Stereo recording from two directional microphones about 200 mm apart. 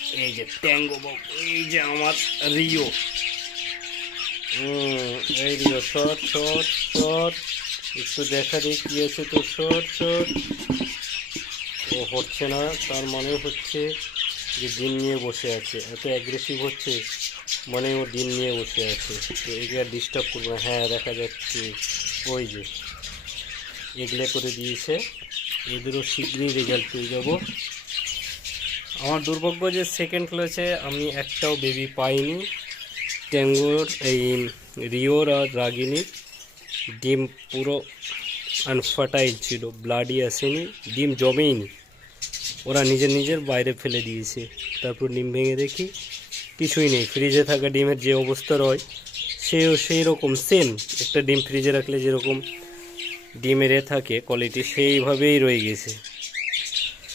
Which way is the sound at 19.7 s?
25° left (ahead or behind).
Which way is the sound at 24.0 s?
30° left (ahead or behind).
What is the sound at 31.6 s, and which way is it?
Speech, 5° right (ahead or behind).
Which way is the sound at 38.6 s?
5° right (ahead or behind).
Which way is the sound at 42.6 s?
10° right (ahead or behind).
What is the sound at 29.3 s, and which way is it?
Speech, centre (ahead or behind).